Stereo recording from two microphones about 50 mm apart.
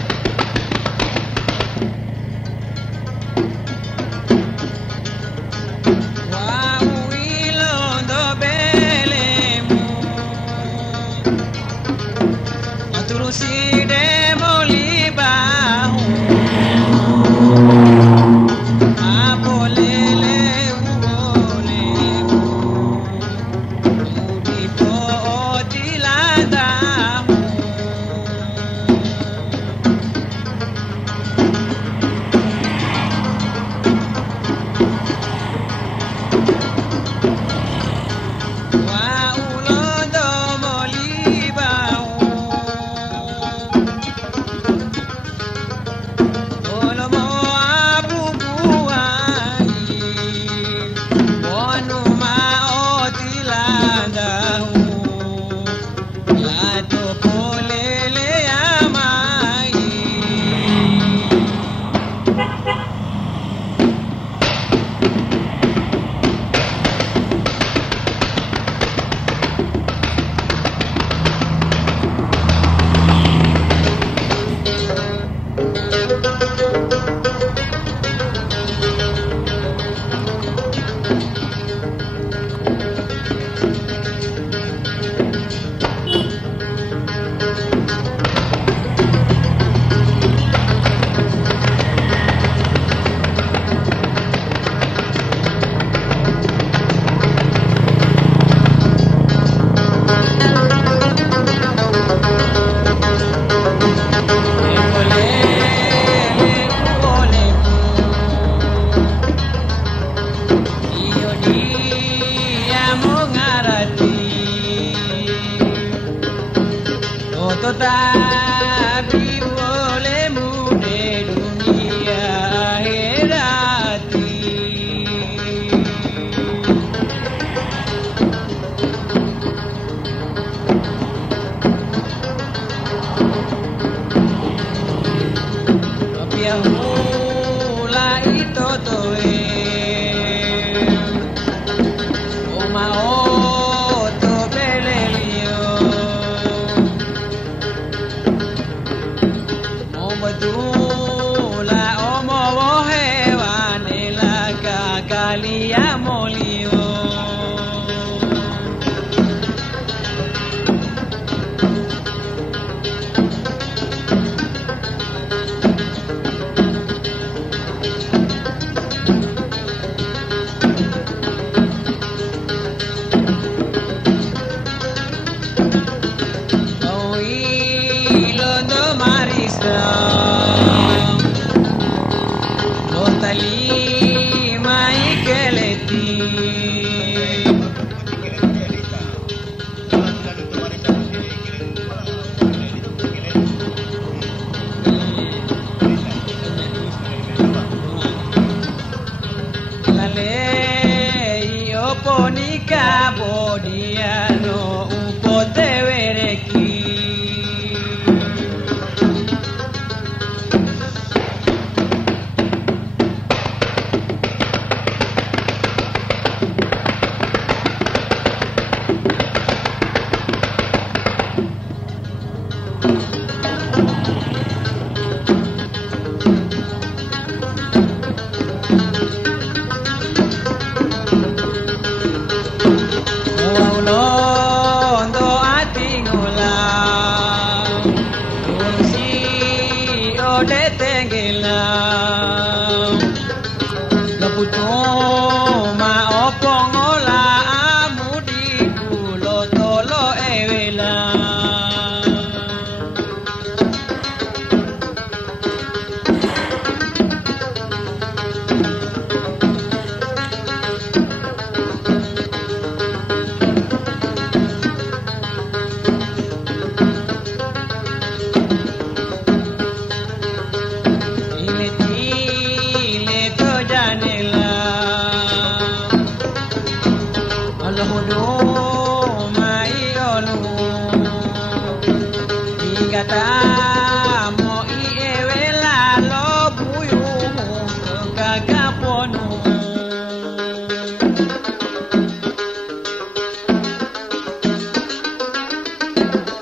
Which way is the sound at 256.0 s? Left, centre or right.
Centre.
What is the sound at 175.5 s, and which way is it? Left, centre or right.
Music, left.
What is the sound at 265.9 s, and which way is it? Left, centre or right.
Music, left.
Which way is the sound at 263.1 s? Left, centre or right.
Left.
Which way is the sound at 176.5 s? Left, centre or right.
Centre.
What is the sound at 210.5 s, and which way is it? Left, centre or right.
Music, left.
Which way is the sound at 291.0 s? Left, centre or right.
Left.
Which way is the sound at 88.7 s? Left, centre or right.
Left.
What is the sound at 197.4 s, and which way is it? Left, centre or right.
Music, left.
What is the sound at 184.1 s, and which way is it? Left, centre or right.
Music, left.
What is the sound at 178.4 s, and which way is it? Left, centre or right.
Music, centre.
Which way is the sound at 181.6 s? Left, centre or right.
Left.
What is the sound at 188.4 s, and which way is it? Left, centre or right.
Music, left.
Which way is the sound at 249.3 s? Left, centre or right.
Centre.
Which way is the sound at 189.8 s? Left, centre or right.
Centre.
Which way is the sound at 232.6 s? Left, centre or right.
Centre.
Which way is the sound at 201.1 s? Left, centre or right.
Left.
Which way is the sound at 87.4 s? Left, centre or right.
Centre.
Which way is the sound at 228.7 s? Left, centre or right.
Centre.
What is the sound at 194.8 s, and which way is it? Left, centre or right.
Music, left.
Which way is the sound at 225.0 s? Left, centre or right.
Left.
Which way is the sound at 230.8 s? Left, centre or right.
Centre.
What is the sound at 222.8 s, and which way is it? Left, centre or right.
Music, left.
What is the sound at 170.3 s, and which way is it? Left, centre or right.
Music, centre.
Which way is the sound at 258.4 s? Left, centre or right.
Left.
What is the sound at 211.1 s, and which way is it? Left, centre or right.
Music, centre.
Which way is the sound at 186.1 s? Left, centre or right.
Left.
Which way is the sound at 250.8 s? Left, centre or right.
Left.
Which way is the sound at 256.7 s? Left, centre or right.
Left.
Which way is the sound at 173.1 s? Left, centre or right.
Left.